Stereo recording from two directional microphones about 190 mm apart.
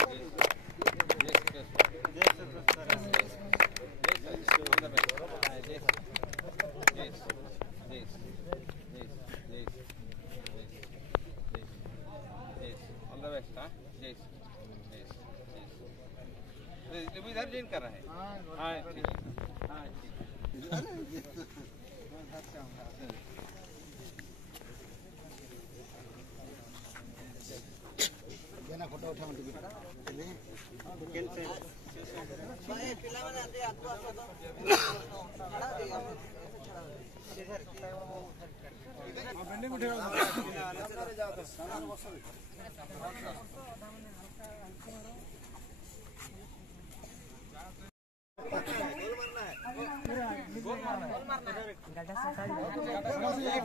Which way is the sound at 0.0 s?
40° right (ahead or behind).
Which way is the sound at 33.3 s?
35° left (ahead or behind).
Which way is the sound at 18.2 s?
Centre (ahead or behind).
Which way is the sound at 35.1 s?
20° left (ahead or behind).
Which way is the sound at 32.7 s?
35° left (ahead or behind).